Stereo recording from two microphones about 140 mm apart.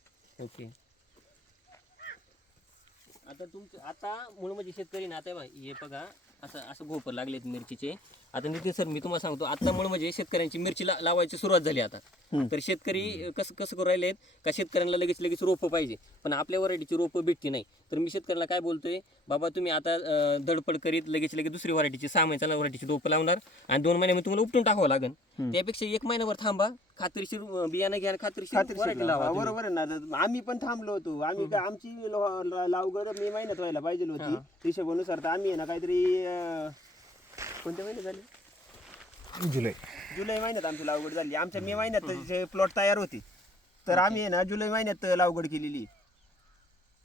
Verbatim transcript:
Okay. आता तुमचं आता मूळ म्हणजे शेतकरी ना आता हे बघा असं असं घोपर लागलेत मिरचीचे. आता नितीन सर मी तुम्हाला सांगतो आता मूळ म्हणजे शेतकऱ्यांची मिरची ला, लावायची सुरुवात झाली आता. तर शेतकरी कसं कसं करू राहिलेत का शेतकऱ्यांना लगेच लगेच रोपं पाहिजे पण आपल्या व्हरायटीची रोपं भेटती नाही. तर मी शेतकऱ्याला काय बोलतोय बाबा तुम्ही आता धडपड करीत लगेच लगेच दुसरी व्हरायटीची सहा महिन्याला व्हरायटीची रोपं लावणार आणि दोन महिन्यामध्ये तुम्हाला उपटून टाकावं लागेल. त्यापेक्षा एक महिन्यावर थांबा खात्रीशीर बियाणं घ्या खात्रीशीर व्हरायटी लावा. बरोबर आहे ना. आम्ही पण थांबलो होतो. आम्ही काय आमची लावगड मे महिन्यात व्हायला पाहिजे होती हिशोबानुसार. तर आम्ही ना काहीतरी कोणत्या महिन्यात झाले जुलै जुलै महिन्यात आमची लागवड झाली. आमच्या मे महिन्यात प्लॉट तयार होते तर आम्ही ना जुलै महिन्यात लागवड केलेली.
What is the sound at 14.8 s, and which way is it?
Speech, 40° left (ahead or behind).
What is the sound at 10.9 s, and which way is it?
Speech, 50° left (ahead or behind).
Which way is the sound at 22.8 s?
70° left (ahead or behind).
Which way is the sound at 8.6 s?
25° left (ahead or behind).